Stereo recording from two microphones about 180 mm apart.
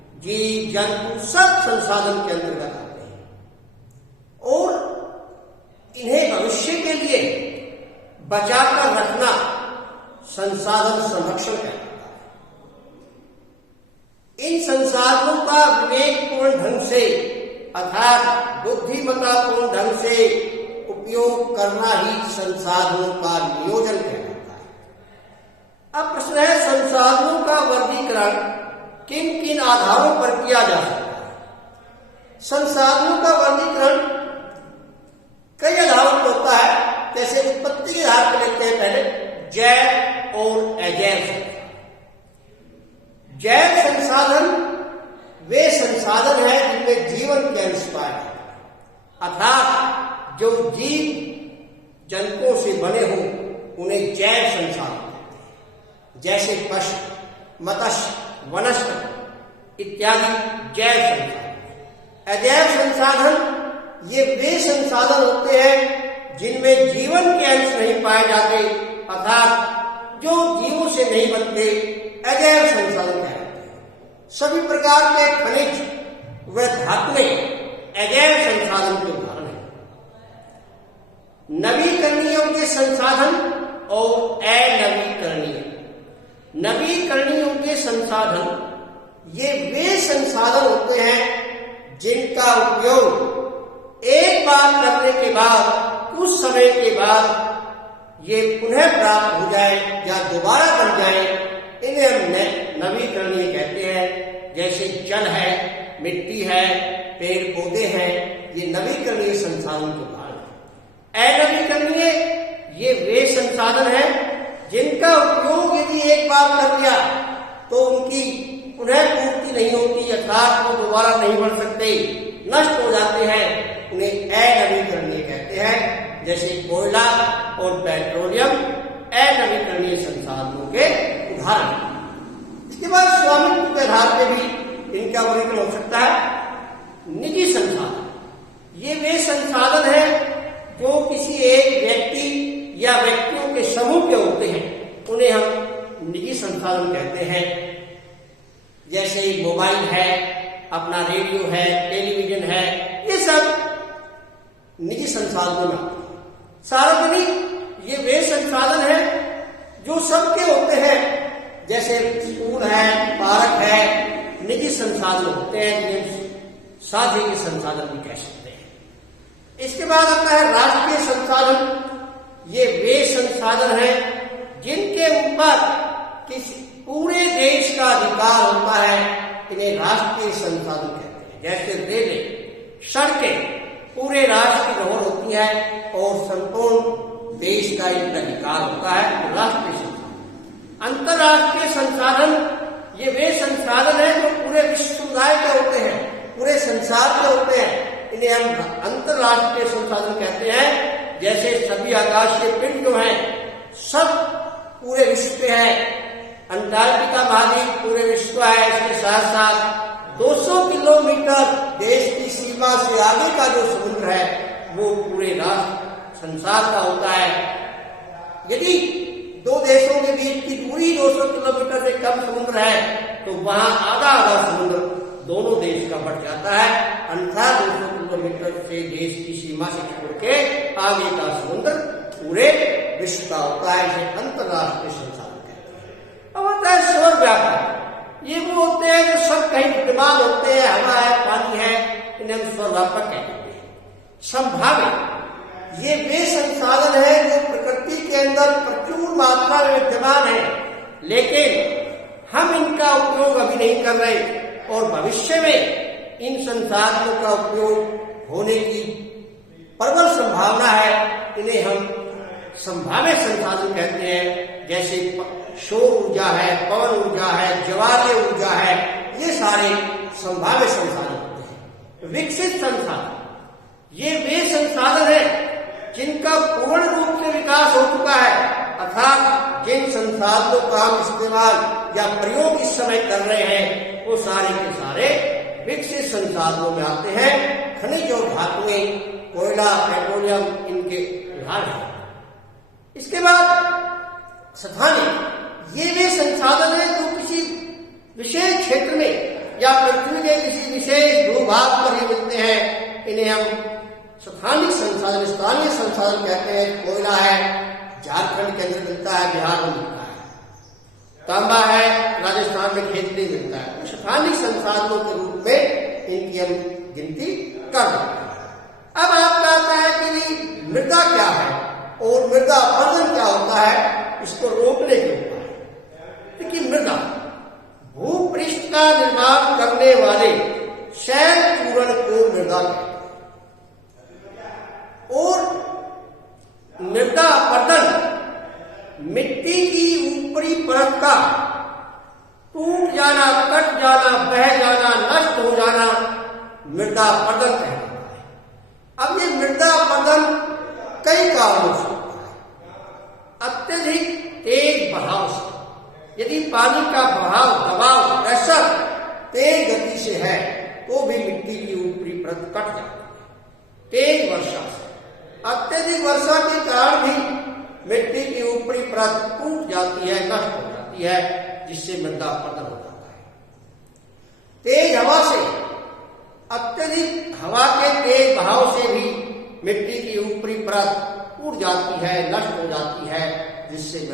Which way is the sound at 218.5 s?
15° right (ahead or behind).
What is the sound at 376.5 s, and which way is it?
Speech, 10° right (ahead or behind).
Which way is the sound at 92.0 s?
20° right (ahead or behind).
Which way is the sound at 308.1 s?
20° right (ahead or behind).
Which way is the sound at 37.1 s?
20° right (ahead or behind).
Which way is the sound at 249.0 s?
15° right (ahead or behind).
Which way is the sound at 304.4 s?
10° right (ahead or behind).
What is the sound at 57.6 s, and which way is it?
Music, 20° right (ahead or behind).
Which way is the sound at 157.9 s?
10° right (ahead or behind).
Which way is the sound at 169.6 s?
10° right (ahead or behind).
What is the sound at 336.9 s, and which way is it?
Speech, 10° right (ahead or behind).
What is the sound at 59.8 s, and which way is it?
Music, 10° right (ahead or behind).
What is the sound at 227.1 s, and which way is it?
A man's voice, 15° right (ahead or behind).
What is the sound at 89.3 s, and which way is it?
Mantra, 15° right (ahead or behind).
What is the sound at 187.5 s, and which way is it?
Speech, 15° right (ahead or behind).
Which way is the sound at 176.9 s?
10° right (ahead or behind).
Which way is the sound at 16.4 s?
10° right (ahead or behind).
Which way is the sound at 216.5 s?
10° right (ahead or behind).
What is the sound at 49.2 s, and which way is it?
Music, 10° right (ahead or behind).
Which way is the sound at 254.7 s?
10° right (ahead or behind).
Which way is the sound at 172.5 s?
10° right (ahead or behind).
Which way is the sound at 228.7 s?
10° right (ahead or behind).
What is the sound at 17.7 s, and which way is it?
Mantra, 10° right (ahead or behind).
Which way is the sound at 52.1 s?
10° right (ahead or behind).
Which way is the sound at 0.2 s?
10° right (ahead or behind).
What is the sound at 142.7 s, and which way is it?
Music, 10° right (ahead or behind).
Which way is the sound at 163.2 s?
15° right (ahead or behind).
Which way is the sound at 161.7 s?
20° right (ahead or behind).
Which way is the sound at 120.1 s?
10° right (ahead or behind).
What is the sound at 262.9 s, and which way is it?
A woman's voice, 10° right (ahead or behind).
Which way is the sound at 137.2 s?
10° right (ahead or behind).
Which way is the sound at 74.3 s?
20° right (ahead or behind).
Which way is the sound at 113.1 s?
10° right (ahead or behind).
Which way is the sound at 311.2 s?
10° right (ahead or behind).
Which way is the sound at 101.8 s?
15° right (ahead or behind).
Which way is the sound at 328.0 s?
5° right (ahead or behind).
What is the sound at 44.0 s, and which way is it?
Music, 15° right (ahead or behind).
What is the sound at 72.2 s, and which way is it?
Speech, 15° right (ahead or behind).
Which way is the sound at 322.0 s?
15° right (ahead or behind).